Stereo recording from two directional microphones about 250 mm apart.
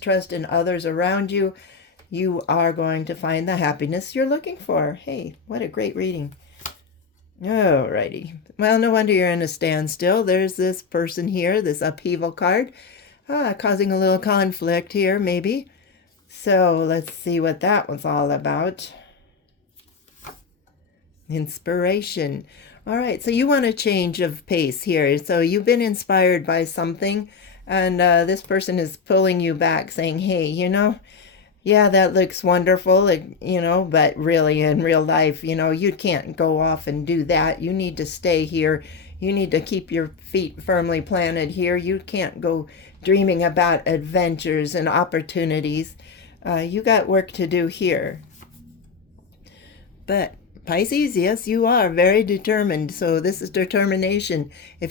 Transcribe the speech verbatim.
trust in others around you, you are going to find the happiness you're looking for. Hey, what a great reading. Alrighty. Well, no wonder you're in a standstill. There's this person here, this upheaval card, ah, causing a little conflict here, maybe. So let's see what that was all about. Inspiration. All right, so you want a change of pace here. So you've been inspired by something, and uh, this person is pulling you back, saying, hey, you know, yeah, that looks wonderful, you know, but really in real life, you know, you can't go off and do that. You need to stay here. You need to keep your feet firmly planted here. You can't go dreaming about adventures and opportunities. Uh, you got work to do here. But Pisces, yes, you are very determined. So this is determination. If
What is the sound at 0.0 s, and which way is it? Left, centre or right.
Speech, left.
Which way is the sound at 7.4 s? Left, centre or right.
Left.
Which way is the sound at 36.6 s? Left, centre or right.
Left.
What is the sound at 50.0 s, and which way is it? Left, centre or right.
Speech, left.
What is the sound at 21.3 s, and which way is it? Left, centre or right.
Speech, left.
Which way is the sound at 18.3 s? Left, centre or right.
Left.